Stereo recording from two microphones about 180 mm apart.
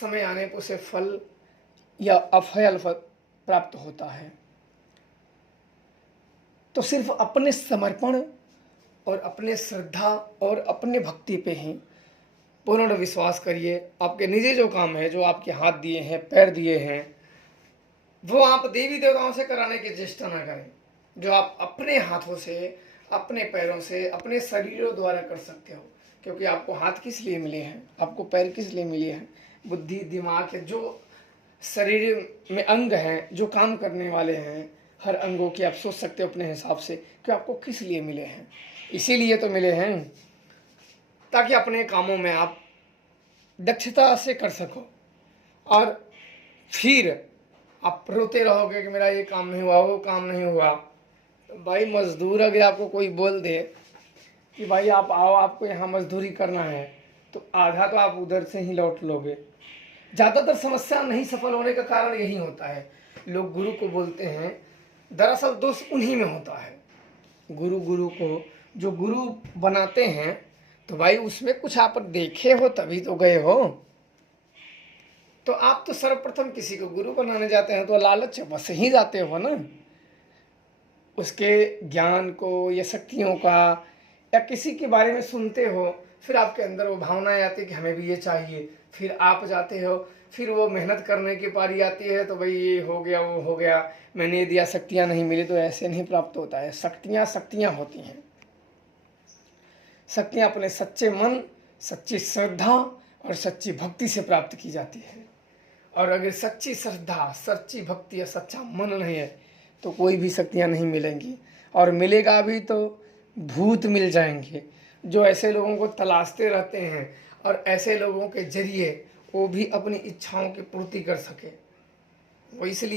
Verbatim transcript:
समय आने पर उसे फल या अफयल फल प्राप्त होता है। तो सिर्फ अपने समर्पण और अपने श्रद्धा और अपने भक्ति पे ही पूर्ण विश्वास करिए। आपके निजी जो काम है, जो आपके हाथ दिए हैं, पैर दिए हैं, वो आप देवी देवताओं से कराने की चेष्टा ना करें। जो आप अपने हाथों से, अपने पैरों से, अपने शरीरों द्वारा कर सकते हो, क्योंकि आपको हाथ किस लिए मिले हैं, आपको पैर किस लिए मिले हैं, बुद्धि, दिमाग, जो शरीर में अंग हैं, जो काम करने वाले हैं, हर अंगों की आप सोच सकते हो अपने हिसाब से कि आपको किस लिए मिले हैं। इसीलिए तो मिले हैं ताकि अपने कामों में आप दक्षता से कर सको। और फिर आप रोते रहोगे कि मेरा ये काम नहीं हुआ, वो काम नहीं हुआ। तो भाई मजदूर अगर आपको कोई बोल दे कि भाई आप आओ, आपको यहाँ मजदूरी करना है, तो आधा तो आप उधर से ही लौट लोगे। ज़्यादातर समस्या नहीं सफल होने का कारण यही होता है। लोग गुरु को बोलते हैं, दरअसल दोष उन्हीं में होता है। गुरु गुरु को जो गुरु बनाते हैं, तो भाई उसमें कुछ आप देखे हो तभी तो गए हो। तो आप तो सर्वप्रथम किसी को गुरु बनाने जाते हैं तो लालच बस ही जाते हो ना, उसके ज्ञान को या शक्तियों का या किसी के बारे में सुनते हो, फिर आपके अंदर वो भावनाएं आती है कि हमें भी ये चाहिए, फिर आप जाते हो, फिर वो मेहनत करने की पारी आती है, तो भाई ये हो गया, वो हो गया, मैंने ये दिया, शक्तियाँ नहीं मिली। तो ऐसे नहीं प्राप्त होता है। शक्तियाँ शक्तियाँ होती हैं। शक्तियाँ अपने सच्चे मन, सच्ची श्रद्धा और सच्ची भक्ति से प्राप्त की जाती है। और अगर सच्ची श्रद्धा, सच्ची भक्ति या सच्चा मन नहीं है तो कोई भी शक्तियाँ नहीं मिलेंगी। और मिलेगा भी तो भूत मिल जाएंगे, जो ऐसे लोगों को तलाशते रहते हैं और ऐसे लोगों के जरिए वो भी अपनी इच्छाओं की पूर्ति कर सके। वो इसलिए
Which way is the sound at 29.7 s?
40° left (ahead or behind).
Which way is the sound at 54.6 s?
35° left (ahead or behind).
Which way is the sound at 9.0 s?
45° left (ahead or behind).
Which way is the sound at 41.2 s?
45° left (ahead or behind).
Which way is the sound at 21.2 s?
50° left (ahead or behind).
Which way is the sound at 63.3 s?
45° left (ahead or behind).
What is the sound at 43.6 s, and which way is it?
A man's voice, 35° left (ahead or behind).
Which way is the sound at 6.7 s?
35° left (ahead or behind).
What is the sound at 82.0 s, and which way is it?
Speech, 35° left (ahead or behind).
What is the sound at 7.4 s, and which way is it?
Speech, 25° left (ahead or behind).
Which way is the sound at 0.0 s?
45° left (ahead or behind).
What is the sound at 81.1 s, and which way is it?
Speech, 35° left (ahead or behind).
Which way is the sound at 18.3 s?
45° left (ahead or behind).